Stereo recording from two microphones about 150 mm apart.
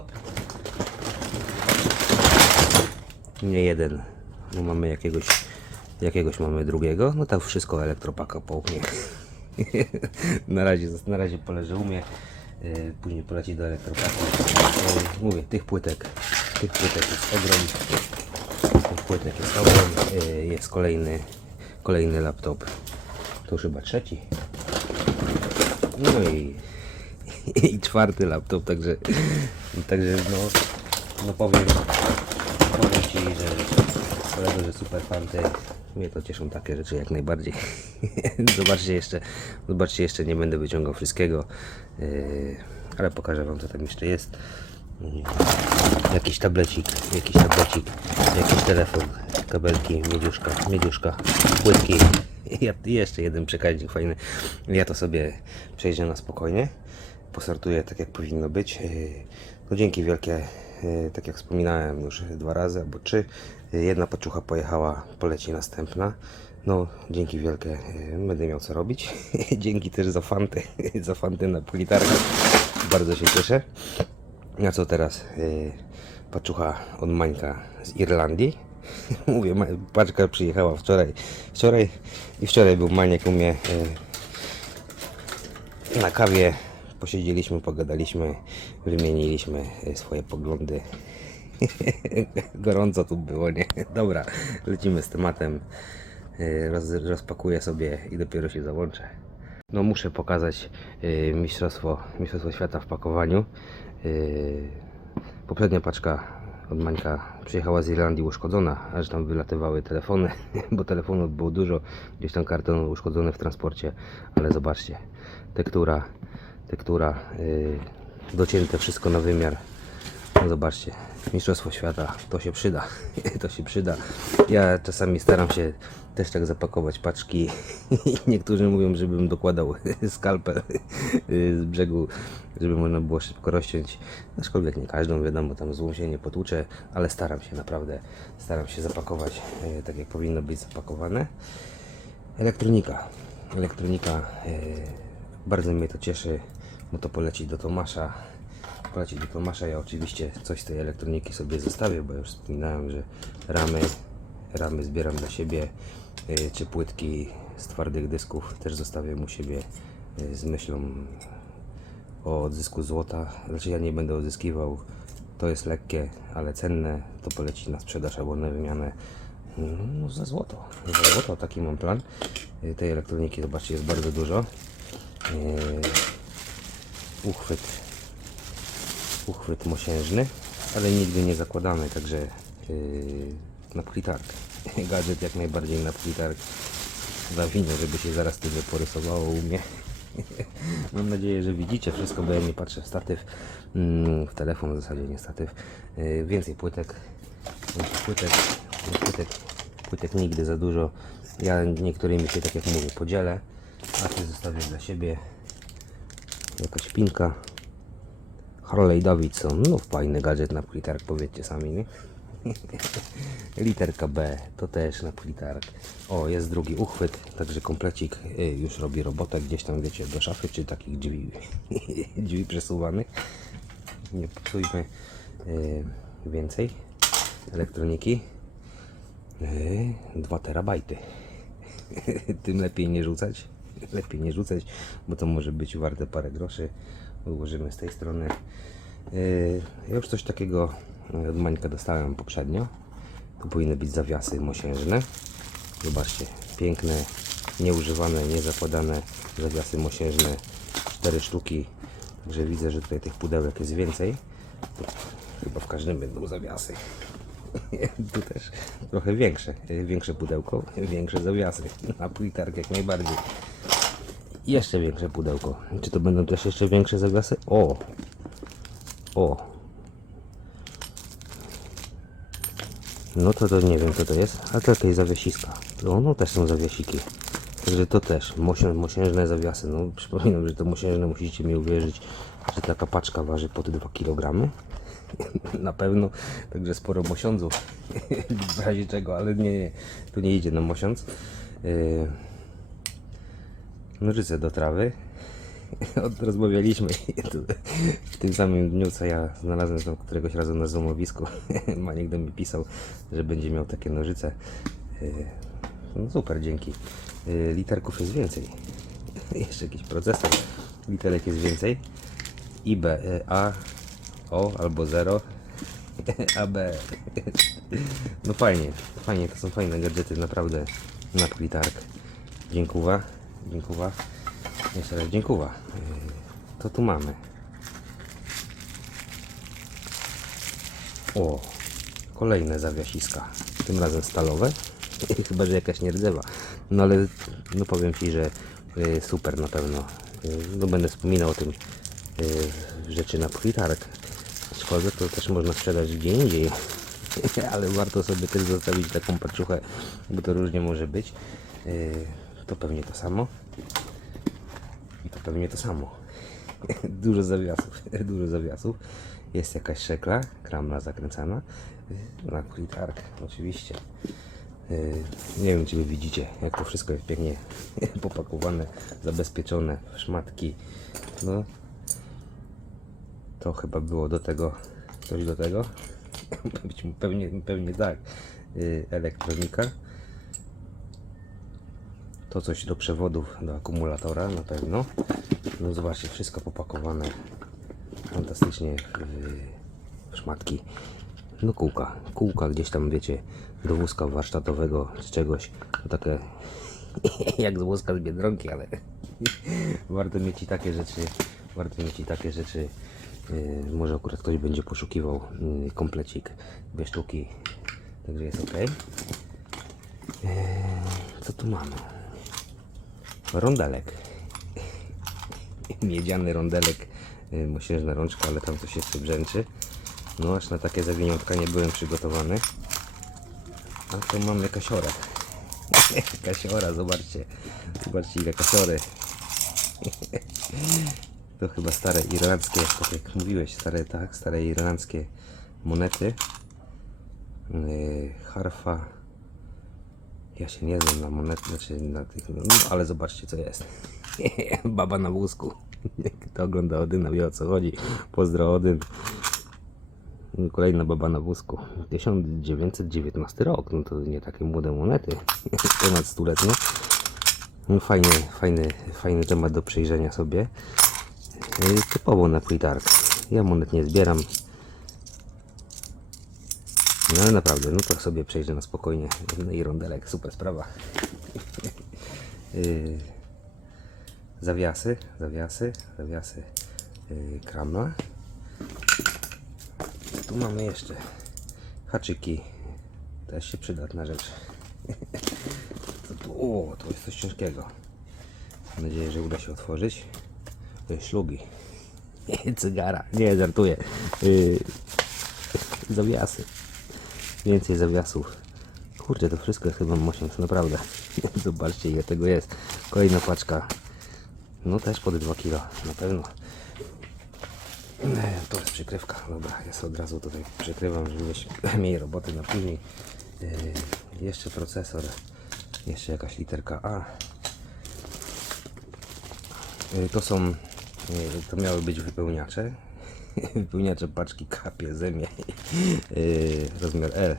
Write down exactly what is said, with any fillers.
Nie jeden, bo mamy jakiegoś, jakiegoś mamy drugiego. No tak wszystko elektropaka połknie. na, razie, na razie poleży u mnie, yy, później poleci do elektropaka. Yy, mówię, tych płytek, tych płytek jest ogrom. Tych płytek jest ogrom. Yy, jest kolejny, kolejny laptop. To już chyba trzeci. No i, i czwarty laptop, także, także no, no powiem, powiem Ci, że kolego, że super fanty. Mnie to cieszą takie rzeczy jak najbardziej. Zobaczcie jeszcze, zobaczcie jeszcze, nie będę wyciągał wszystkiego, yy, ale pokażę Wam, co tam jeszcze jest. Yy, jakiś tablecik, jakiś tablecik, jakiś telefon, kabelki, miedziuszka, miedziuszka, płytki. I jeszcze jeden przekaźnik fajny. Ja to sobie przejdę na spokojnie, posortuję tak jak powinno być. No dzięki wielkie, tak jak wspominałem już dwa razy albo trzy. Jedna paczucha pojechała, poleci następna. No dzięki wielkie, będę miał co robić. Dzięki też za fanty, za fanty na politarkę. Bardzo się cieszę. A co teraz? Paczucha od Mańka z Irlandii. Mówię, paczka przyjechała wczoraj, wczoraj i wczoraj był Maniek u mnie yy, na kawie, posiedzieliśmy, pogadaliśmy, wymieniliśmy swoje poglądy. Gorąco tu było, nie? Dobra, lecimy z tematem, yy, roz, rozpakuję sobie i dopiero się załączę. No muszę pokazać yy, mistrzostwo, mistrzostwo świata w pakowaniu. Yy, poprzednia paczka od Mańka przyjechała z Irlandii uszkodzona, aż tam wylatywały telefony, bo telefonów było dużo, gdzieś tam karton uszkodzony w transporcie, ale zobaczcie, tektura, tektura, yy, docięte wszystko na wymiar. No zobaczcie, mistrzostwo świata, to się przyda, to się przyda. Ja czasami staram się też tak zapakować paczki i niektórzy mówią, żebym dokładał skalpel z brzegu, żeby można było szybko rozciąć. Aczkolwiek nie każdą, wiadomo, tam złą się nie potłuczę, ale staram się naprawdę, staram się zapakować tak jak powinno być zapakowane. Elektronika, elektronika, bardzo mnie to cieszy, bo to poleci do Tomasza. Poleci do Tomasza, ja oczywiście coś z tej elektroniki sobie zostawię, bo już wspominałem, że ramy, ramy zbieram dla siebie, yy, czy płytki z twardych dysków też zostawiam u siebie yy, z myślą o odzysku złota. Znaczy ja nie będę odzyskiwał, to jest lekkie, ale cenne, to poleci na sprzedaż albo na wymianę no, za złoto. Za złoto, taki mam plan. Yy, tej elektroniki, zobaczcie, jest bardzo dużo. Yy, uchwyt uchwyt mosiężny, ale nigdy nie zakładamy, także yy, na plitarkę. Gadżet jak najbardziej na plitarkę. Zawinę, żeby się zaraz tyle porysowało u mnie. Mam nadzieję, że widzicie wszystko, bo ja nie patrzę w statyw, mm, w telefon w zasadzie nie statyw. Yy, więcej płytek, więcej płytek, płytek, płytek nigdy za dużo. Ja niektórymi się, tak jak mówię, podzielę, a ty zostawię dla siebie. Jakaś pinka. Harley Davidson, no fajny gadżet na plitark, powiedzcie sami, nie? Literka B, to też na plitark. O, jest drugi uchwyt, także komplecik już robi robotę gdzieś tam, wiecie, do szafy, czy takich drzwi, drzwi przesuwanych. Nie popsujmy yy, więcej elektroniki. Yy, dwa terabajty. Tym lepiej nie rzucać, lepiej nie rzucać, bo to może być warte parę groszy. Ułożymy z tej strony. Ja już coś takiego od Mańka dostałem poprzednio. To powinny być zawiasy mosiężne. Zobaczcie, piękne, nieużywane, niezakładane zawiasy mosiężne. Cztery sztuki. Także widzę, że tutaj tych pudełek jest więcej. To chyba w każdym będą zawiasy. Tu też trochę większe. Większe pudełko, większe zawiasy. Na plitark jak najbardziej. I jeszcze większe pudełko. Czy to będą też jeszcze większe zawiasy? O! O! No to, to nie wiem co to jest, ale to jakieś zawiesiska. No, no też są zawiesiki. Także to też mosię, mosiężne zawiasy. No przypominam, że to mosiężne, musicie mi uwierzyć, że taka paczka waży pod dwa kilogramy. Na pewno, także sporo mosiądzów w razie czego, ale nie, nie, tu nie idzie na mosiądz. Yy, nożyce do trawy. Rozmawialiśmy w tym samym dniu, co ja znalazłem tam któregoś razu na złomowisku. Maniek do mnie pisał, że będzie miał takie nożyce. Yy, no super, dzięki. Yy, literków jest więcej. Jeszcze jakiś procesor. Literek jest więcej. I B, A, O albo zero, A, B. No fajnie, fajnie, to są fajne gadżety, naprawdę. Na Plitark. Dziękuwa, dziękuwa. Jeszcze raz dziękuwa. To tu mamy. O, kolejne zawiasiska. Tym razem stalowe. Chyba że jakaś nierdzewa. No ale no powiem Ci, że super na pewno. No będę wspominał o tym rzeczy na Plitark. Aczkolwiek to też można sprzedać gdzie indziej. Ale warto sobie też zostawić taką paczuchę, bo to różnie może być. To pewnie to samo. I to pewnie to samo. Dużo zawiasów. Dużo zawiasów. Jest jakaś szekla, kramla zakręcana. Na Plitark oczywiście. Nie wiem, czy Wy widzicie, jak to wszystko jest pięknie popakowane, zabezpieczone w szmatki. No, to chyba było do tego, coś do tego. Pewnie, pewnie tak. Elektronika. To coś do przewodów, do akumulatora na pewno. No zobaczcie, wszystko popakowane fantastycznie w, w szmatki. No kółka, kółka gdzieś tam, wiecie, do wózka warsztatowego czy czegoś. To takie jak z wózka z Biedronki, ale warto mieć i takie rzeczy. Warto mieć i takie rzeczy. Yy, może akurat ktoś będzie poszukiwał yy, komplecik, dwie sztuki, także jest ok. Yy, co tu mamy? Rondelek. Miedziany rondelek, yy, mosiężna rączka, ale tam coś jeszcze brzęczy. No aż na takie zawiniątka nie byłem przygotowany. A tu mamy kasiorę. Kasiora, zobaczcie. Zobaczcie ile kasiory. To chyba stare irlandzkie, tak jak mówiłeś, stare, tak, stare irlandzkie monety. Yy, harfa. Ja się nie znam na monety, znaczy na tych, no, ale zobaczcie co jest. Baba na wózku. Kto ogląda Odyna, wie o co chodzi. Pozdro Odyn. Kolejna baba na wózku. tysiąc dziewięćset dziewiętnasty rok, no to nie takie młode monety. Ponad stuletnie. No fajny, fajny, fajny temat do przejrzenia sobie. Typowo na Plitark. Ja monet nie zbieram. No ale naprawdę, no to sobie przejrzę na spokojnie. No i rondelek, super sprawa. Yy, zawiasy, zawiasy, zawiasy. Yy, kramla. Tu mamy jeszcze haczyki. Też się przydatna rzecz. To, to, o, to jest coś ciężkiego. Mam nadzieję, że uda się otworzyć. To jest szlugi. Cygara. Nie, żartuję. Yy, zawiasy. Więcej zawiasów. Kurczę, to wszystko jest chyba mosiąc, naprawdę. Zobaczcie ile tego jest. Kolejna paczka. No też pod dwa kilo, na pewno. To jest przykrywka. Dobra, ja sobie od razu tutaj przykrywam, żeby mieć mniej roboty na później. Yy, jeszcze procesor. Jeszcze jakaś literka A. Yy, to są... Yy, to miały być wypełniacze. Wypełniacze paczki K P Z M. Yy, rozmiar L.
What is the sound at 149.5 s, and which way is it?
Speech, 30° left (ahead or behind).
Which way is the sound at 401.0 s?
Centre (ahead or behind).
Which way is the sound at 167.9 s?
50° left (ahead or behind).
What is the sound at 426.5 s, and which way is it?
Speech, 35° left (ahead or behind).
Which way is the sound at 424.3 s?
55° left (ahead or behind).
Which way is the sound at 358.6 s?
35° left (ahead or behind).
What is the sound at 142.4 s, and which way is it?
Speech, 50° left (ahead or behind).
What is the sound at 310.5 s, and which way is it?
Door, 40° left (ahead or behind).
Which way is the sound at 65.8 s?
15° right (ahead or behind).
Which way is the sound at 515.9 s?
35° left (ahead or behind).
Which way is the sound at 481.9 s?
40° left (ahead or behind).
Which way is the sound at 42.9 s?
10° right (ahead or behind).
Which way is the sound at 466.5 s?
15° right (ahead or behind).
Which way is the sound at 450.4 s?
35° left (ahead or behind).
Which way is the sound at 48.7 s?
15° right (ahead or behind).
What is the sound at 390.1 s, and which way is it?
Speech, 40° left (ahead or behind).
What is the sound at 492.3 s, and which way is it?
Speech, 35° left (ahead or behind).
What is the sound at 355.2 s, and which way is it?
Speech, 30° left (ahead or behind).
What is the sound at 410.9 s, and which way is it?
Roaring cats, 40° left (ahead or behind).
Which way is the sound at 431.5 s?
40° left (ahead or behind).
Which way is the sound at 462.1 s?
30° left (ahead or behind).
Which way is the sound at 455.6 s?
10° left (ahead or behind).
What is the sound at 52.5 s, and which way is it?
Speech, 15° right (ahead or behind).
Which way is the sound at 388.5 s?
40° left (ahead or behind).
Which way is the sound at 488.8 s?
50° left (ahead or behind).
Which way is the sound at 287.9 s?
20° left (ahead or behind).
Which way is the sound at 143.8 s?
45° left (ahead or behind).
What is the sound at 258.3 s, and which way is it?
Speech, 55° left (ahead or behind).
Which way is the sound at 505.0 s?
15° left (ahead or behind).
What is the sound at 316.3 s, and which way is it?
Speech, 35° left (ahead or behind).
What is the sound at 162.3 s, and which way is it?
Speech, 45° left (ahead or behind).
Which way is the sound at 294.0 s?
40° left (ahead or behind).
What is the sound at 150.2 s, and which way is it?
Speech, 45° left (ahead or behind).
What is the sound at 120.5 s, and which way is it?
Speech, 25° left (ahead or behind).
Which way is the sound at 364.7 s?
30° left (ahead or behind).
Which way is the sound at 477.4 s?
40° left (ahead or behind).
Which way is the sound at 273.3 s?
30° left (ahead or behind).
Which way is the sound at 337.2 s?
Centre (ahead or behind).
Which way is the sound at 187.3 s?
45° left (ahead or behind).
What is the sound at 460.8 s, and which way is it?
Coin, 10° right (ahead or behind).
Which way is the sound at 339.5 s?
Centre (ahead or behind).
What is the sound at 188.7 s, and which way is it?
Speech, 45° left (ahead or behind).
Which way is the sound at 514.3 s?
30° left (ahead or behind).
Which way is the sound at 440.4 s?
45° left (ahead or behind).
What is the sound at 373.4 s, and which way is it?
Speech, 35° left (ahead or behind).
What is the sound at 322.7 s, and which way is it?
Speech, 40° left (ahead or behind).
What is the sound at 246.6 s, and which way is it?
Speech, 50° left (ahead or behind).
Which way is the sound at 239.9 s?
45° left (ahead or behind).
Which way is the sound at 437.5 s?
45° left (ahead or behind).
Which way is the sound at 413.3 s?
40° left (ahead or behind).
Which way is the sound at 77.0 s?
25° right (ahead or behind).